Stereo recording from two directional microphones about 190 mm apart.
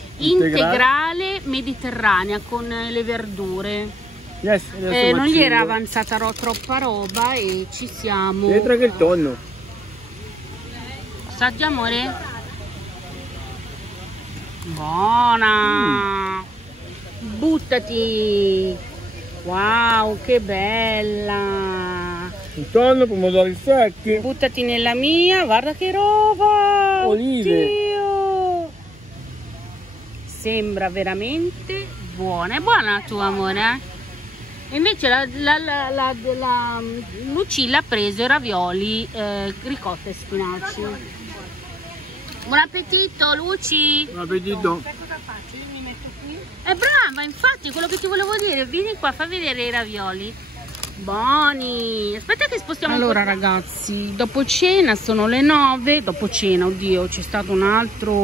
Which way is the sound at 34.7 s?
10° left (ahead or behind).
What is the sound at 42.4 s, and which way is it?
Speech, 15° right (ahead or behind).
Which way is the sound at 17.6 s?
5° right (ahead or behind).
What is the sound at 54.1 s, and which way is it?
Speech, centre (ahead or behind).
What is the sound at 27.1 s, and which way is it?
Speech, 20° right (ahead or behind).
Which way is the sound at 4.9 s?
Centre (ahead or behind).